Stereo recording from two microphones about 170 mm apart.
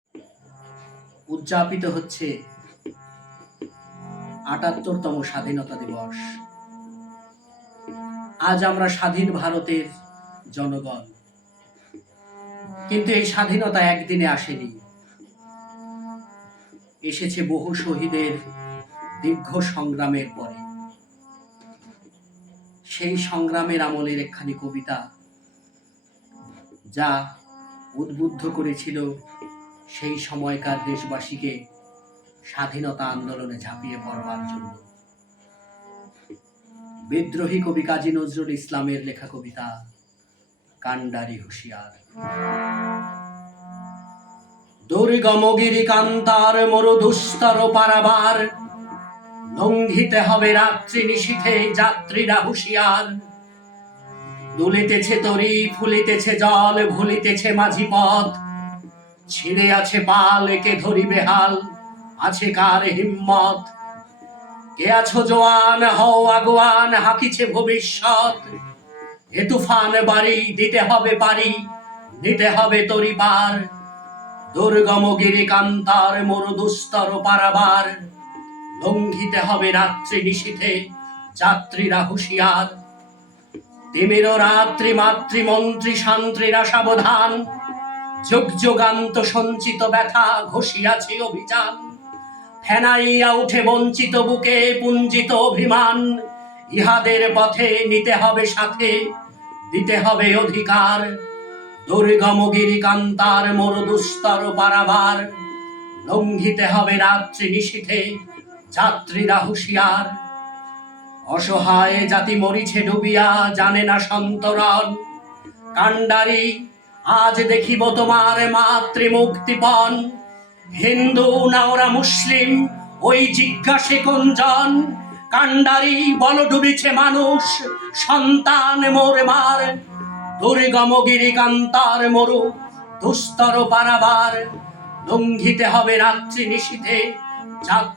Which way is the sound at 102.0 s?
15° right (ahead or behind).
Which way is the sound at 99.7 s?
20° right (ahead or behind).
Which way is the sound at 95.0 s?
15° right (ahead or behind).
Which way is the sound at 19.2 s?
15° right (ahead or behind).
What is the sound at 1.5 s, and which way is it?
A man's voice, 15° right (ahead or behind).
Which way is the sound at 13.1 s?
20° right (ahead or behind).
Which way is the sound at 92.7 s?
15° right (ahead or behind).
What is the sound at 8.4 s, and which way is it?
A man's voice, 15° right (ahead or behind).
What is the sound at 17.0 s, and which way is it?
Speech, 20° right (ahead or behind).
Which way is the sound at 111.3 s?
20° right (ahead or behind).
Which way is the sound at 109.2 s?
20° right (ahead or behind).